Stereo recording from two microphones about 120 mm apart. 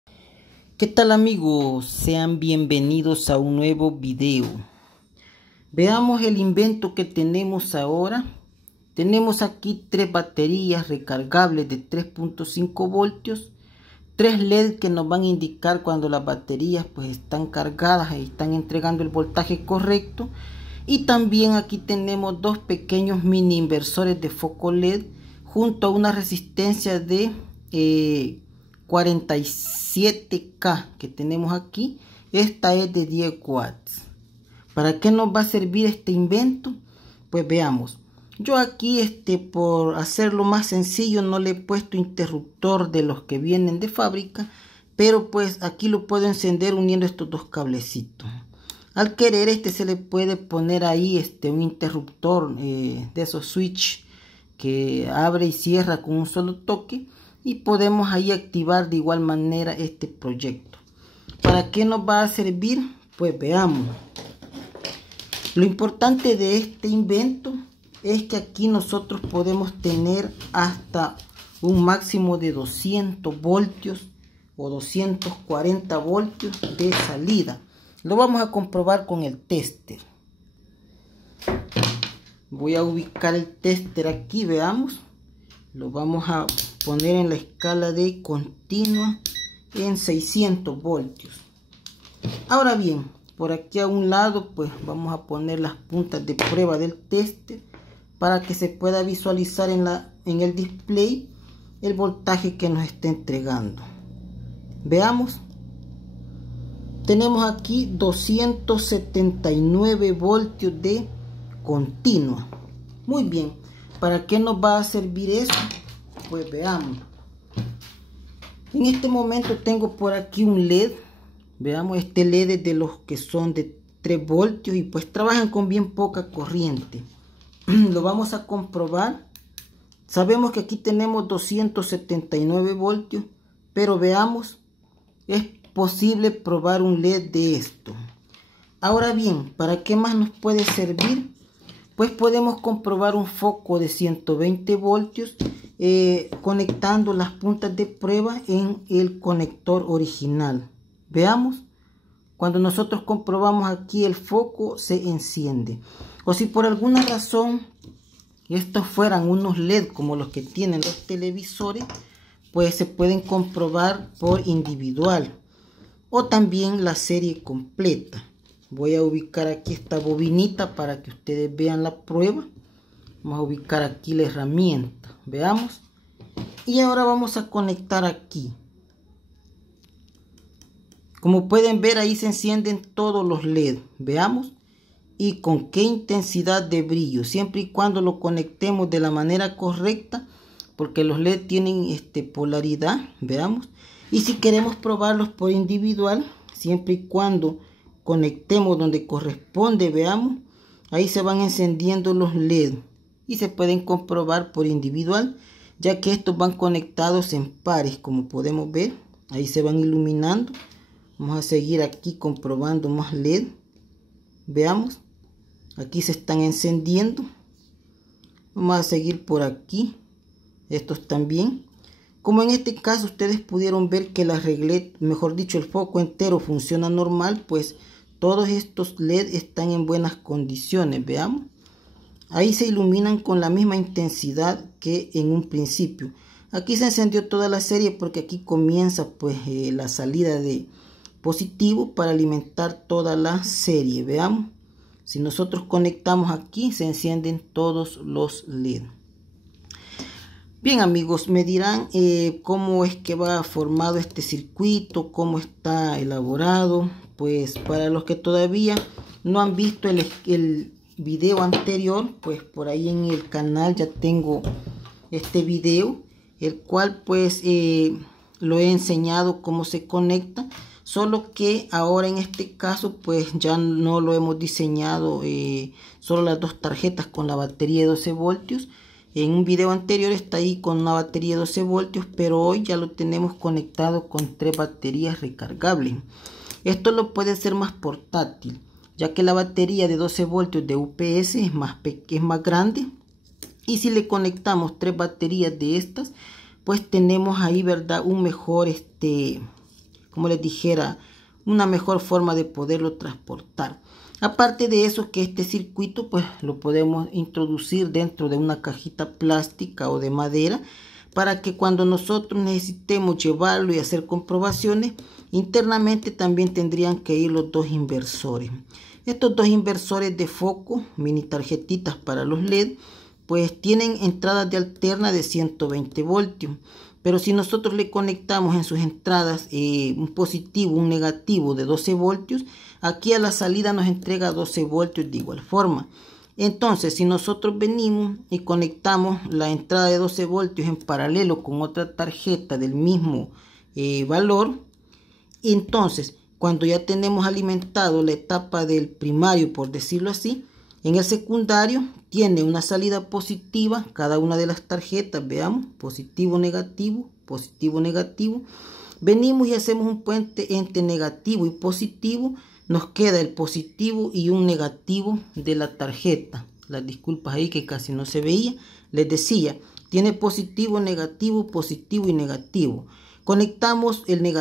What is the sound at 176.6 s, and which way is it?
Speech, 30° left (ahead or behind).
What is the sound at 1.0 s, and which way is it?
Speech, 40° left (ahead or behind).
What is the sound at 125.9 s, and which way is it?
Speech, 25° left (ahead or behind).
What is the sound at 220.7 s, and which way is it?
Speech, 20° right (ahead or behind).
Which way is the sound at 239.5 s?
5° right (ahead or behind).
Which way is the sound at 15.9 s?
35° left (ahead or behind).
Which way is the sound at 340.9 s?
10° left (ahead or behind).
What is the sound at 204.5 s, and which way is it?
Speech, 25° right (ahead or behind).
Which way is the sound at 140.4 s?
15° left (ahead or behind).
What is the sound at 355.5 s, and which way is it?
Speech, 20° right (ahead or behind).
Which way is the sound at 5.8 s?
15° left (ahead or behind).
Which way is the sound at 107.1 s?
30° left (ahead or behind).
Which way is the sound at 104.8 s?
25° left (ahead or behind).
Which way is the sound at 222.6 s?
10° right (ahead or behind).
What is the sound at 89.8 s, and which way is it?
Speech, 15° left (ahead or behind).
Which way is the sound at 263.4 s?
25° right (ahead or behind).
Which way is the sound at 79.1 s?
Centre (ahead or behind).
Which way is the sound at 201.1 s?
20° right (ahead or behind).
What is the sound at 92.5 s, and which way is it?
Speech, 30° left (ahead or behind).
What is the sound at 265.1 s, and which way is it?
Speech, 15° left (ahead or behind).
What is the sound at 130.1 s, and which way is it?
Speech, 20° left (ahead or behind).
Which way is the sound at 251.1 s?
10° right (ahead or behind).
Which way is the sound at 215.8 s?
15° right (ahead or behind).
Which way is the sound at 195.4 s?
15° right (ahead or behind).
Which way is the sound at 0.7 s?
30° left (ahead or behind).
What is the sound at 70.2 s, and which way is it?
Speech, 15° left (ahead or behind).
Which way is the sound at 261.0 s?
30° left (ahead or behind).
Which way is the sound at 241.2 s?
15° right (ahead or behind).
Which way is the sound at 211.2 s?
25° right (ahead or behind).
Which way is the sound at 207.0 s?
25° right (ahead or behind).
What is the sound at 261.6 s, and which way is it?
Speech, 10° left (ahead or behind).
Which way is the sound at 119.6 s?
15° left (ahead or behind).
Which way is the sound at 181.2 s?
Centre (ahead or behind).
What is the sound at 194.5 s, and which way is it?
Speech, 10° left (ahead or behind).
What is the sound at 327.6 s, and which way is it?
Speech, 5° right (ahead or behind).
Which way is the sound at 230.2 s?
25° right (ahead or behind).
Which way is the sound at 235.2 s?
25° right (ahead or behind).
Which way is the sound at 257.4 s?
5° left (ahead or behind).